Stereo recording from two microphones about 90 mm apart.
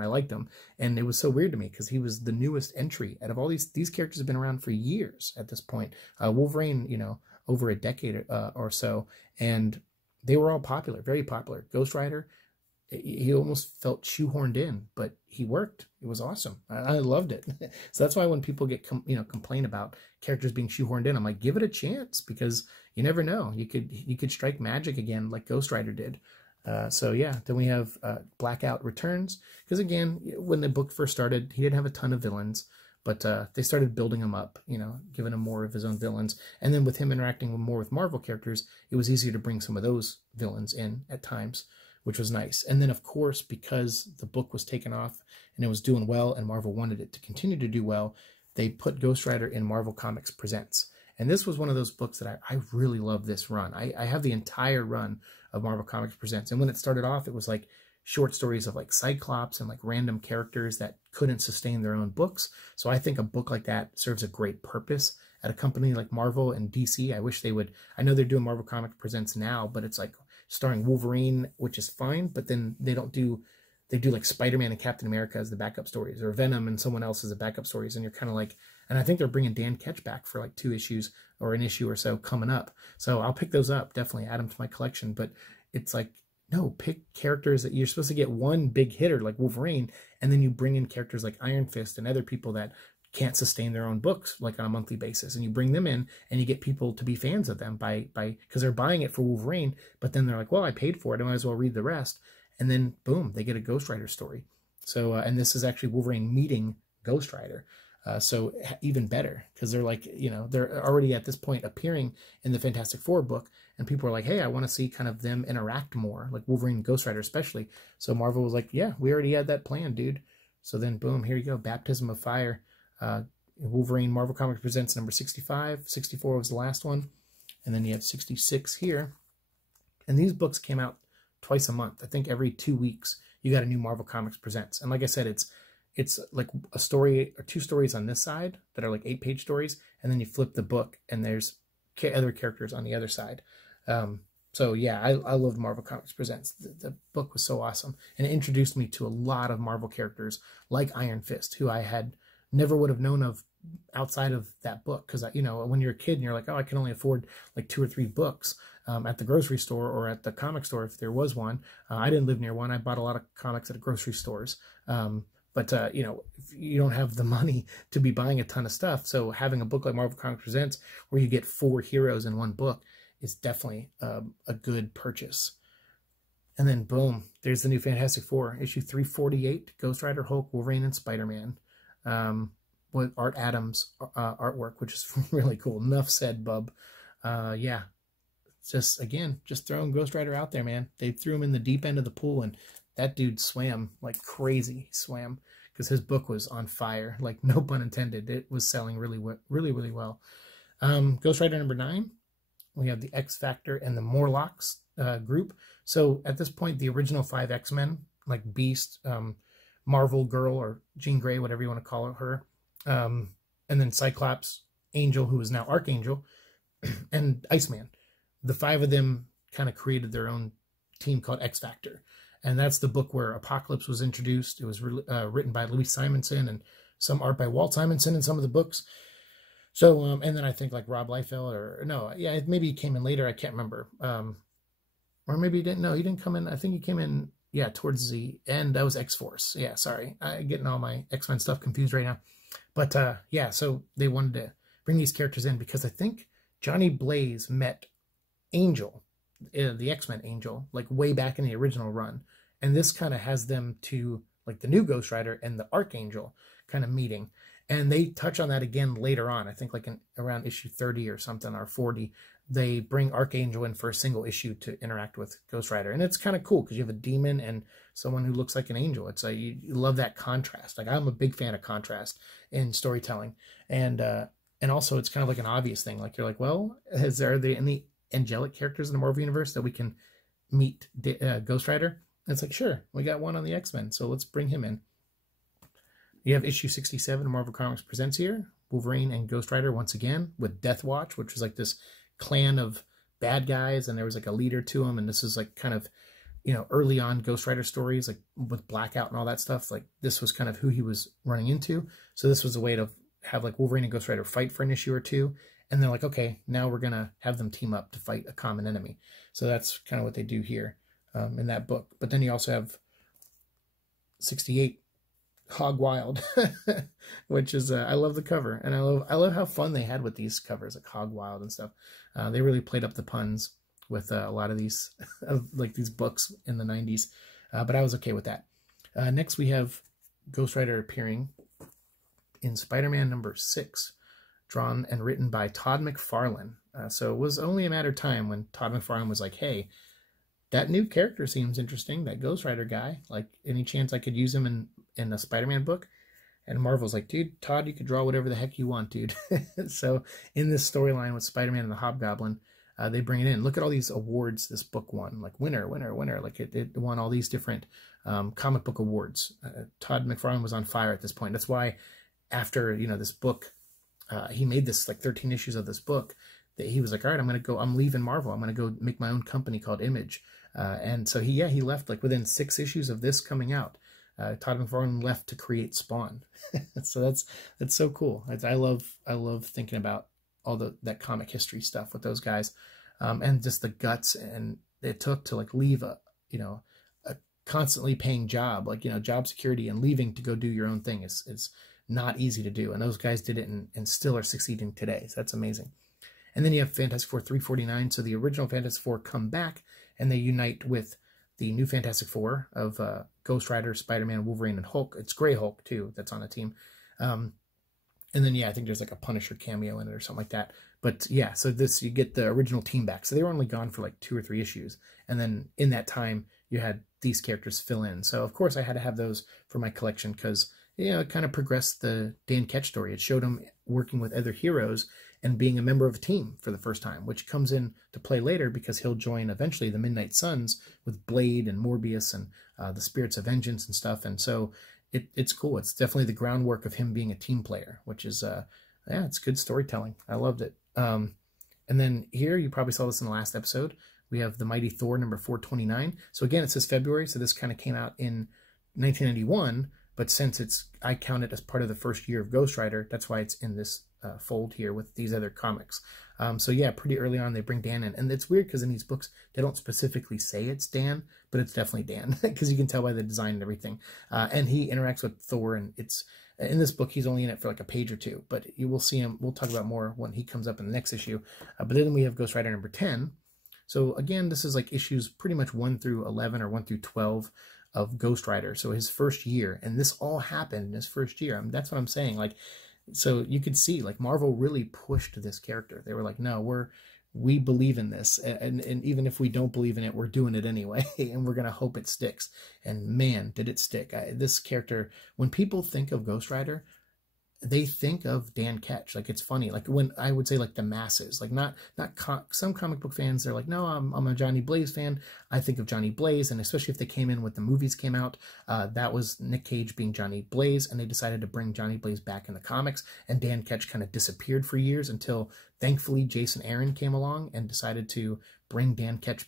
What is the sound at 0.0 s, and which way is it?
Speech, 40° left (ahead or behind).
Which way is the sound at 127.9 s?
90° left.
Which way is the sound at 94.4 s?
30° left (ahead or behind).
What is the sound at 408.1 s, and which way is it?
Speech, 65° left (ahead or behind).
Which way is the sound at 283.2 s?
85° left.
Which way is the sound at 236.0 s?
45° left (ahead or behind).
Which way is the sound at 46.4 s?
90° left.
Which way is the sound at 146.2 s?
60° left (ahead or behind).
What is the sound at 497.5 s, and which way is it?
Speech, 45° left (ahead or behind).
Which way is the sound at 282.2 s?
40° left (ahead or behind).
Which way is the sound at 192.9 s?
55° left (ahead or behind).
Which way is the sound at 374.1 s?
40° left (ahead or behind).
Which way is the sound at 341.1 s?
80° left.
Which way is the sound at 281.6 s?
55° left (ahead or behind).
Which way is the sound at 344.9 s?
45° left (ahead or behind).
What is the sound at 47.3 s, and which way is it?
Speech, 70° left (ahead or behind).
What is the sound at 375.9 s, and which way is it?
Speech, 65° left (ahead or behind).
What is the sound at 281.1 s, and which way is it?
Speech, 40° left (ahead or behind).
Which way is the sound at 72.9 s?
45° left (ahead or behind).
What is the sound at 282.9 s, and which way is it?
Speech, 60° left (ahead or behind).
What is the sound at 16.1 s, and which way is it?
Speech, 60° left (ahead or behind).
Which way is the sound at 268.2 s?
40° left (ahead or behind).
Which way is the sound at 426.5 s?
50° left (ahead or behind).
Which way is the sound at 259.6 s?
35° left (ahead or behind).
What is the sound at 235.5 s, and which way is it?
Speech, 55° left (ahead or behind).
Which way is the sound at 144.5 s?
50° left (ahead or behind).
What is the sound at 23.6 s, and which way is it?
Speech, 40° left (ahead or behind).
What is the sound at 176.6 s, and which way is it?
Speech, 25° left (ahead or behind).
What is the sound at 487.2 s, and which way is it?
Speech, 90° left.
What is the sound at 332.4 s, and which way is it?
Speech, 35° left (ahead or behind).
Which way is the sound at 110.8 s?
40° left (ahead or behind).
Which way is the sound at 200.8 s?
55° left (ahead or behind).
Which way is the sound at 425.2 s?
30° left (ahead or behind).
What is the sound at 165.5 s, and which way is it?
Speech, 35° left (ahead or behind).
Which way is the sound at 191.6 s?
90° left.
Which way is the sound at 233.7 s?
45° left (ahead or behind).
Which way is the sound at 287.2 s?
45° left (ahead or behind).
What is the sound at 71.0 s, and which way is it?
Speech, 35° left (ahead or behind).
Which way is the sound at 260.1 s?
45° left (ahead or behind).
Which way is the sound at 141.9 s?
25° left (ahead or behind).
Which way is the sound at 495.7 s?
60° left (ahead or behind).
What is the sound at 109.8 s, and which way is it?
Speech, 90° left.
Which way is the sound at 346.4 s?
55° left (ahead or behind).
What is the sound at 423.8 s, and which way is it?
Speech, 25° left (ahead or behind).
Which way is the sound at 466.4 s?
40° left (ahead or behind).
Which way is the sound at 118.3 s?
35° left (ahead or behind).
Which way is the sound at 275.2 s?
85° left.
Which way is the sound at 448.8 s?
25° left (ahead or behind).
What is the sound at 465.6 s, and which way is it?
Speech, 55° left (ahead or behind).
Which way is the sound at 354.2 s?
35° left (ahead or behind).